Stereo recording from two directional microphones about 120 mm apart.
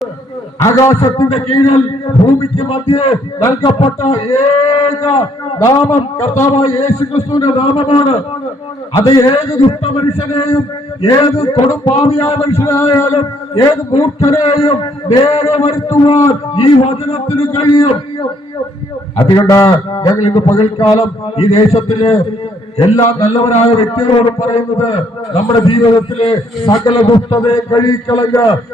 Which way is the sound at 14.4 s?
55° left (ahead or behind).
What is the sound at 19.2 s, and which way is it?
A man's voice, 40° left (ahead or behind).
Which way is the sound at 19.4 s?
25° left (ahead or behind).